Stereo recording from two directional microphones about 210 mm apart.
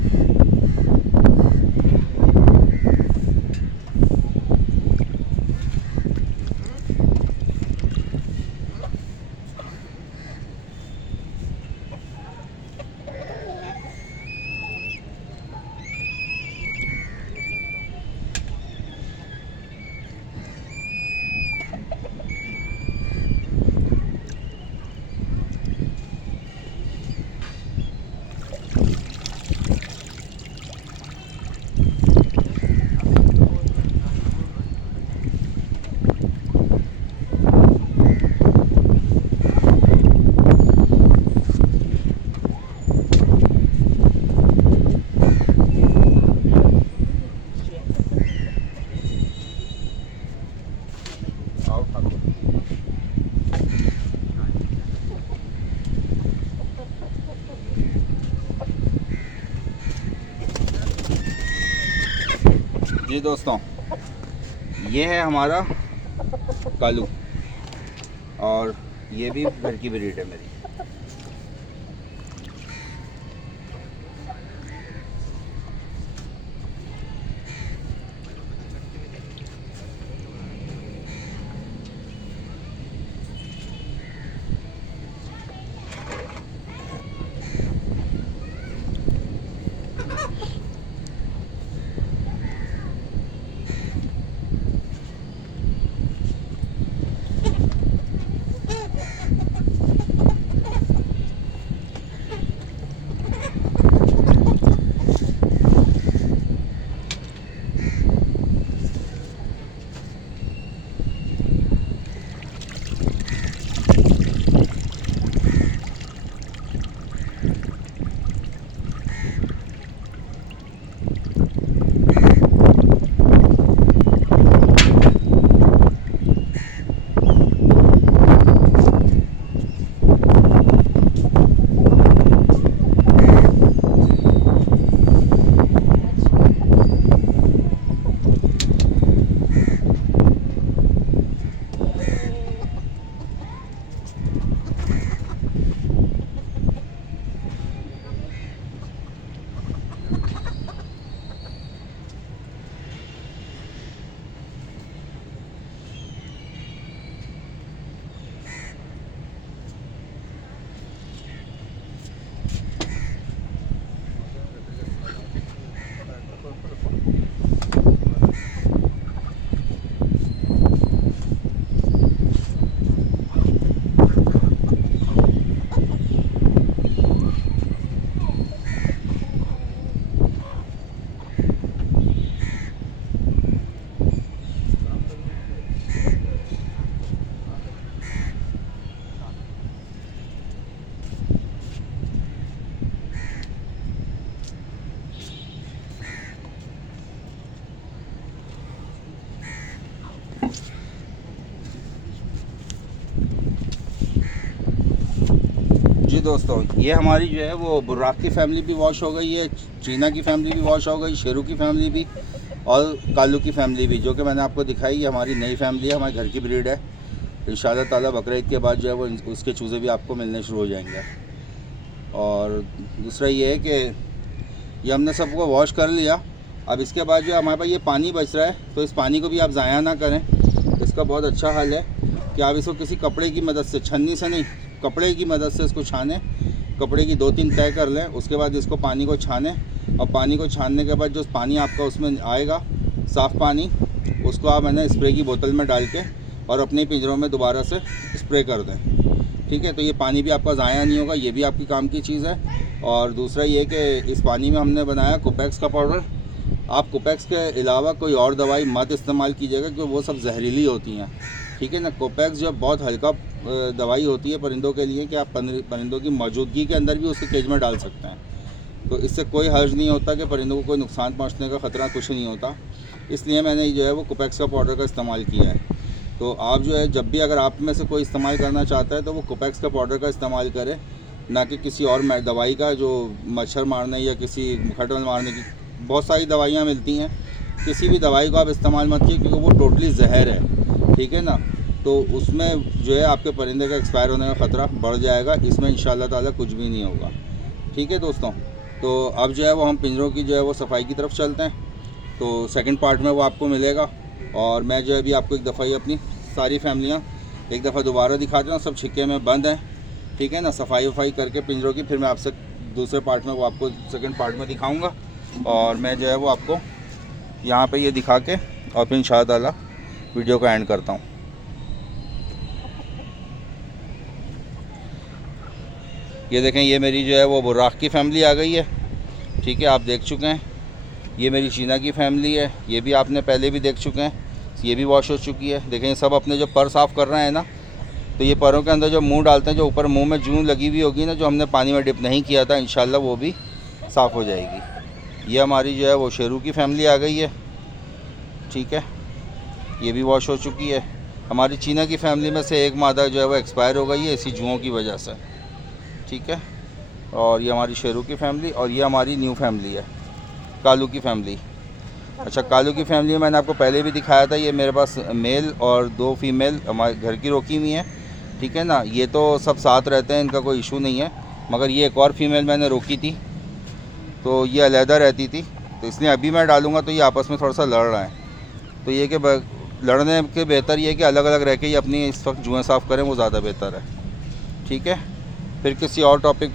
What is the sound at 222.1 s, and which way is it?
Speech, 25° right (ahead or behind).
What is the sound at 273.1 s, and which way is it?
Speech, 25° right (ahead or behind).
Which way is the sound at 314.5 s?
5° right (ahead or behind).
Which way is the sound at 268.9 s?
25° right (ahead or behind).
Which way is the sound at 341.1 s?
Centre (ahead or behind).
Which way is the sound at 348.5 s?
5° left (ahead or behind).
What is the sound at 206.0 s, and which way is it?
Speech, 20° right (ahead or behind).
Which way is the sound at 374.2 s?
5° left (ahead or behind).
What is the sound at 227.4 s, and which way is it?
Speech, 20° right (ahead or behind).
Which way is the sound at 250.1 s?
25° right (ahead or behind).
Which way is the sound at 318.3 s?
10° right (ahead or behind).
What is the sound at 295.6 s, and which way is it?
Speech, 25° right (ahead or behind).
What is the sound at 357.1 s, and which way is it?
Speech, 10° left (ahead or behind).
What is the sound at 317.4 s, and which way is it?
Speech, 10° right (ahead or behind).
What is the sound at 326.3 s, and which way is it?
Speech, centre (ahead or behind).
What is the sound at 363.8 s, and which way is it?
Speech, 5° left (ahead or behind).